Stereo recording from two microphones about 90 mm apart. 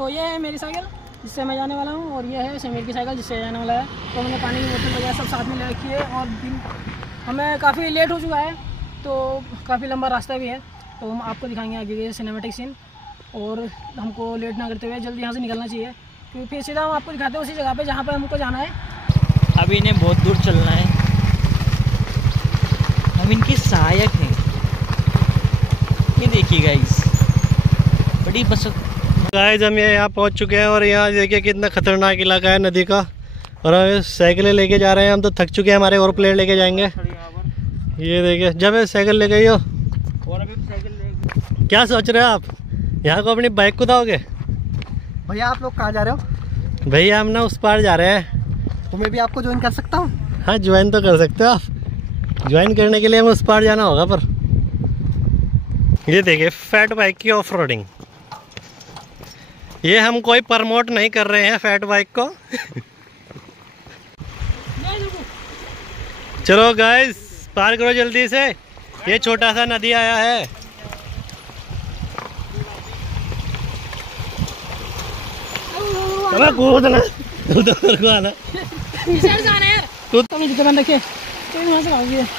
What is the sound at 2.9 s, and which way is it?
Speech, 5° right (ahead or behind).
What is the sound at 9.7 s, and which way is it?
A woman's voice, 30° right (ahead or behind).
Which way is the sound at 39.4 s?
5° left (ahead or behind).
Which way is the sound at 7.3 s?
35° right (ahead or behind).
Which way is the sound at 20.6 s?
85° left.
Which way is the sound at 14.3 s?
25° right (ahead or behind).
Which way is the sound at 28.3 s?
70° left (ahead or behind).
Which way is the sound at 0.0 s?
20° right (ahead or behind).